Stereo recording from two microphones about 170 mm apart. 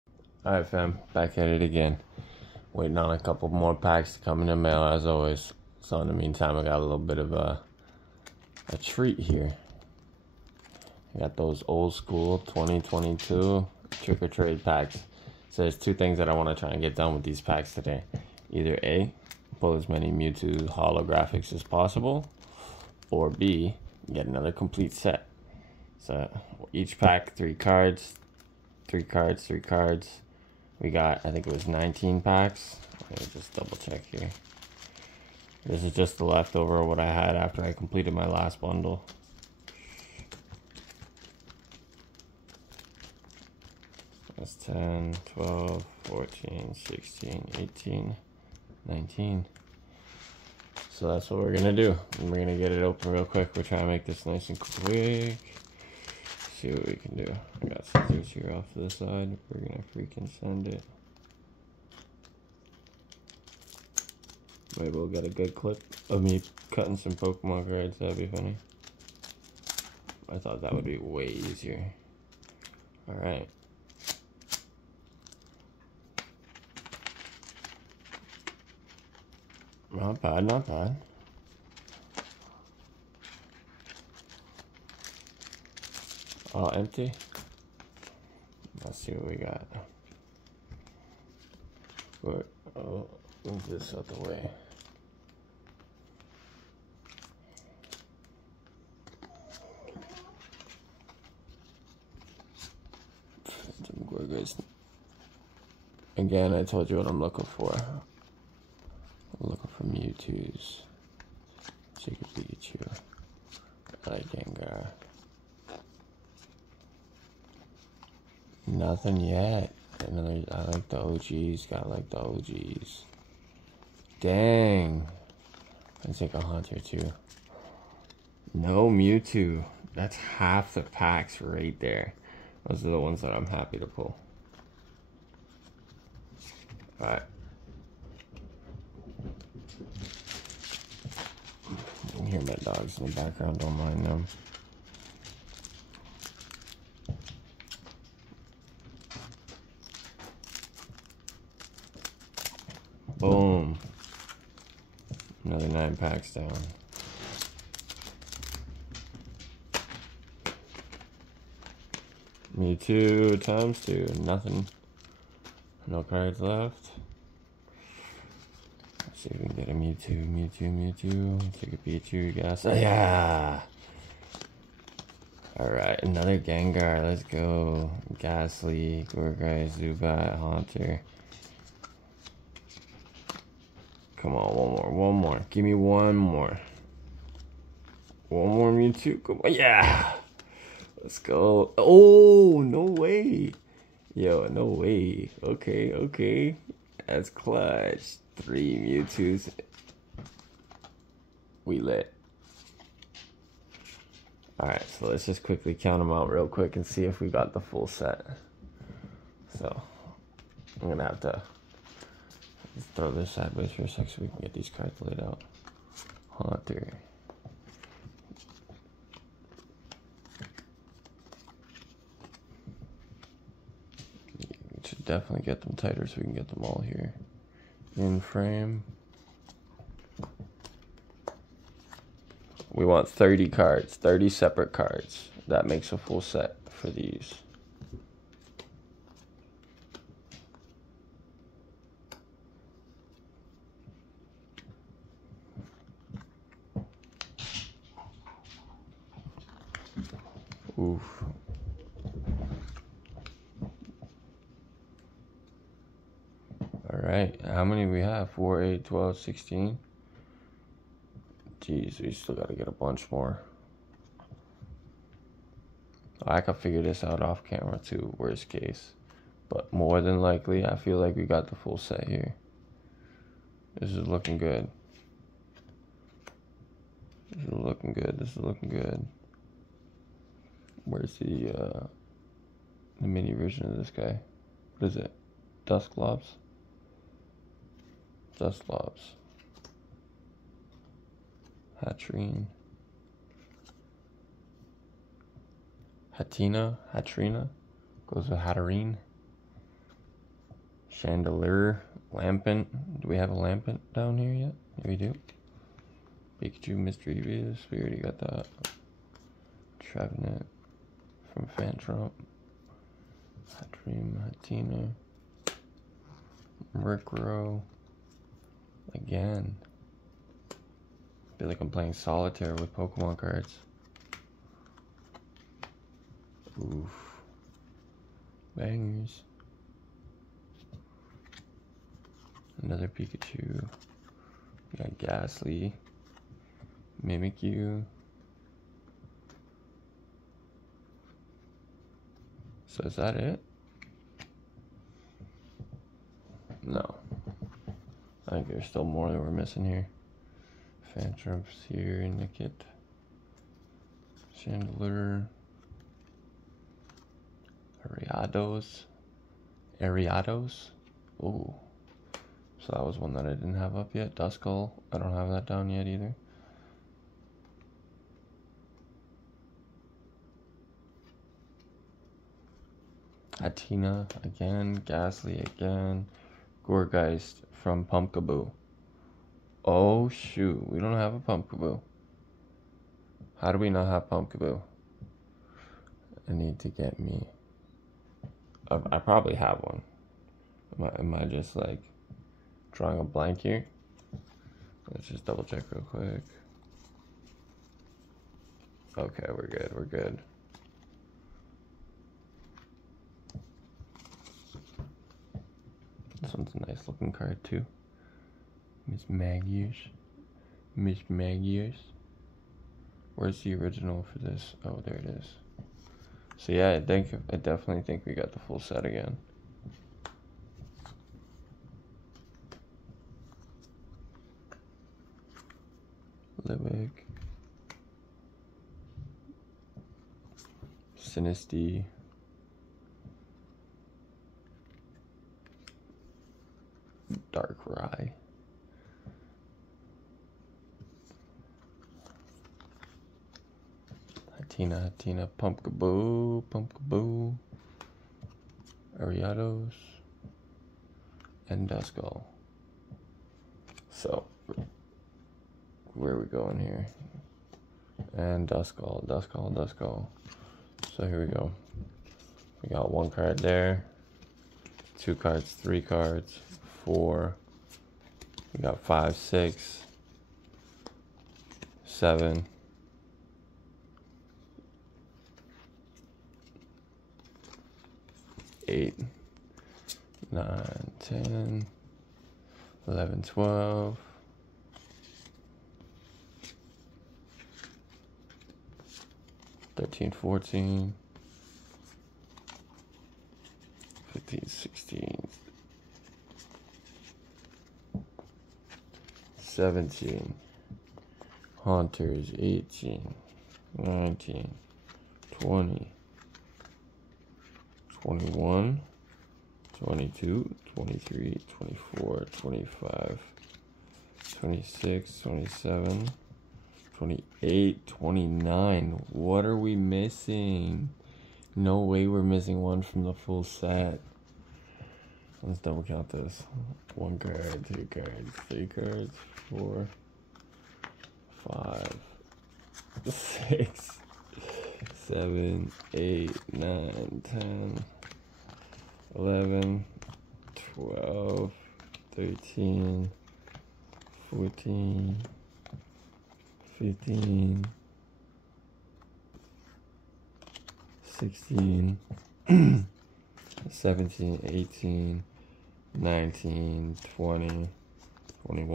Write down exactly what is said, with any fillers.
Alright fam, back at it again. Waiting on a couple more packs to come in the mail as always. So in the meantime, I got a little bit of a, a treat here. I got those old school twenty twenty-two trick or trade packs. So there's two things that I want to try and get done with these packs today. Either A, pull as many Mewtwo holographics as possible, or B, get another complete set. So each pack, three cards, three cards, three cards. We got, I think it was nineteen packs. Let me just double check here. This is just the leftover of what I had after I completed my last bundle. That's ten, twelve, fourteen, sixteen, eighteen, nineteen. So that's what we're gonna do. And we're gonna get it open real quick. We're trying to make this nice and quick. See what we can do. I got scissors here off to the side. We're gonna freaking send it. Maybe we'll get a good clip of me cutting some Pokemon cards. That'd be funny. I thought that would be way easier. Alright. Not bad, not bad. All empty. Let's see what we got. But, oh, move this out the way. Again, I told you what I'm looking for. I'm looking for Mewtwo's. Chica Pikachu. I like Gengar. Nothing yet. Another, I like the O Gs. Gotta like the O Gs. Dang. Let's take a Haunter too. No Mewtwo. That's half the packs right there. Those are the ones that I'm happy to pull. Alright. You can hear my dogs in the background, don't mind them. Boom. Another nine packs down. Mewtwo times two. Nothing. No cards left. Let's see if we can get a Mewtwo, Mewtwo, Mewtwo. Take a Pikachu, guess. Oh, yeah! Alright, another Gengar. Let's go. Ghastly, Gourgeist, Zubat, Haunter. Come on, one more, one more. Give me one more. One more Mewtwo. Come on, yeah! Let's go. Oh, no way. Yo, no way. Okay, okay. That's clutch. Three Mewtwo's. We lit. Alright, so let's just quickly count them out real quick and see if we got the full set. So, I'm gonna have to throw this sideways for a sec so we can get these cards laid out. Haunter. Should definitely get them tighter so we can get them all here in frame. We want thirty cards, thirty separate cards. That makes a full set for these. Oof. Alright, how many do we have? four, eight, twelve, sixteen. Jeez, we still gotta get a bunch more. I can figure this out off camera too, worst case. But more than likely, I feel like we got the full set here. This is looking good. This is looking good, this is looking good. Where's the, uh, the mini version of this guy? What is it? Dusclops? Dusclops. Hatterene. Hatina, Hatrina, goes with Hatterene. Chandelier, Lampent. Do we have a Lampent down here yet? Yeah, we do. Pikachu, Mischievous, we already got that. Trevenant from Fantrump. Hatterene, Hatina. Murkrow. Again. I feel like I'm playing solitaire with Pokemon cards. Oof. Bangers. Another Pikachu. We got Ghastly. Mimikyu. So is that it? No. I think there's still more that we're missing here. Fantrumps here in the kit. Chandelier. Ariados. Ariados. Ooh. So that was one that I didn't have up yet. Duskull. I don't have that down yet either. Hatina again. Ghastly again. Gourgeist from Pumpkaboo. Oh shoot, we don't have a Pumpkaboo. How do we not have Pumpkaboo? I need to get me. I, I probably have one. Am I, am I just like drawing a blank here? Let's just double check real quick. Okay, we're good, we're good. This one's a nice looking card too. Miss Magius. Miss Magius. Where's the original for this? Oh, there it is. So yeah, I think I definitely think we got the full set again. Litwick. Sinistea. Darkrai. Hatina, Hatina, Pumpkaboo, Pumpkaboo, Ariados, and Duskull. So, where are we going here? And Duskull, Duskull, Duskull. So here we go. We got one card there, two cards, three cards, four. We got five, six, seven. eight, nine, ten, eleven, twelve, thirteen, fourteen, fifteen, sixteen, seventeen, Haunters, eighteen, nineteen, twenty, twenty-one, twenty-two, twenty-three, twenty-four, twenty-five, twenty-six, twenty-seven, twenty-eight, twenty-nine. What are we missing? No way we're missing one from the full set. Let's double count this. One card, two cards, three cards, four, five, six, seven, eight, nine, ten, eleven, twelve, thirteen, fourteen, fifteen, sixteen, seventeen, eighteen, nineteen, twenty, twenty-one.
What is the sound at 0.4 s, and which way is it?
Speech, 20° right (ahead or behind).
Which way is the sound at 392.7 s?
5° left (ahead or behind).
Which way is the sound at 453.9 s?
20° right (ahead or behind).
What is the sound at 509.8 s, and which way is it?
Speech, 50° right (ahead or behind).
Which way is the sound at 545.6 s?
10° left (ahead or behind).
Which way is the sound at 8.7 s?
30° right (ahead or behind).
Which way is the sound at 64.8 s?
50° right (ahead or behind).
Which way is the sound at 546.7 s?
50° right (ahead or behind).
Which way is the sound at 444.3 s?
Centre (ahead or behind).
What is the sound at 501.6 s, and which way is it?
Speech, 25° right (ahead or behind).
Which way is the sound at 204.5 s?
45° right (ahead or behind).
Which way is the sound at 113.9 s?
40° right (ahead or behind).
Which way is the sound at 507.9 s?
45° right (ahead or behind).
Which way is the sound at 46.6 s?
45° right (ahead or behind).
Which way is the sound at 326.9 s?
5° right (ahead or behind).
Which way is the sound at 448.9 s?
5° right (ahead or behind).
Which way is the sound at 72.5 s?
45° right (ahead or behind).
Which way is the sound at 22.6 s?
40° right (ahead or behind).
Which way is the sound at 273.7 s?
Centre (ahead or behind).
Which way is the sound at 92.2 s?
40° right (ahead or behind).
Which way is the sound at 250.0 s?
5° right (ahead or behind).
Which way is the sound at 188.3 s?
50° right (ahead or behind).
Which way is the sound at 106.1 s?
35° right (ahead or behind).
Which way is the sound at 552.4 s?
50° right (ahead or behind).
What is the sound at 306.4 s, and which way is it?
Speech, centre (ahead or behind).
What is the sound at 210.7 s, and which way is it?
Speech, 20° right (ahead or behind).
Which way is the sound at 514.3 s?
45° right (ahead or behind).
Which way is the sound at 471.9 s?
10° right (ahead or behind).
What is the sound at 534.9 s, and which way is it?
Speech, 45° right (ahead or behind).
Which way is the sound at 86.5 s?
40° right (ahead or behind).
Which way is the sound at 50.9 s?
30° right (ahead or behind).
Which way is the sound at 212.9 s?
35° right (ahead or behind).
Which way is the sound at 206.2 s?
20° right (ahead or behind).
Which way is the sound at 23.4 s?
40° right (ahead or behind).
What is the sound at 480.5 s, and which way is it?
Speech, 20° left (ahead or behind).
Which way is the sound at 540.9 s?
50° right (ahead or behind).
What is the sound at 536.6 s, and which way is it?
Speech, 50° right (ahead or behind).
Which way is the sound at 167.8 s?
45° right (ahead or behind).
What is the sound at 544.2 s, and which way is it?
Speech, 45° right (ahead or behind).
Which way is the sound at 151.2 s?
15° left (ahead or behind).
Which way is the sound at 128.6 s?
55° right (ahead or behind).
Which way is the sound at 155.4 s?
45° right (ahead or behind).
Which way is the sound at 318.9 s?
Centre (ahead or behind).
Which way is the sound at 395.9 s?
5° right (ahead or behind).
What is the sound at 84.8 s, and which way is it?
Crumpling, 20° left (ahead or behind).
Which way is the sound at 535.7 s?
5° right (ahead or behind).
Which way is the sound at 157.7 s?
25° left (ahead or behind).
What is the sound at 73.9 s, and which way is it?
Shuffling cards, 20° left (ahead or behind).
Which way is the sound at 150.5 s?
15° left (ahead or behind).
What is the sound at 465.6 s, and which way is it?
Speech, 5° right (ahead or behind).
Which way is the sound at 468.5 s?
10° right (ahead or behind).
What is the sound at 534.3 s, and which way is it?
Boat, 45° right (ahead or behind).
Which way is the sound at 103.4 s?
35° right (ahead or behind).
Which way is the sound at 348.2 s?
10° left (ahead or behind).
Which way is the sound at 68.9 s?
25° left (ahead or behind).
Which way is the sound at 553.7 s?
50° right (ahead or behind).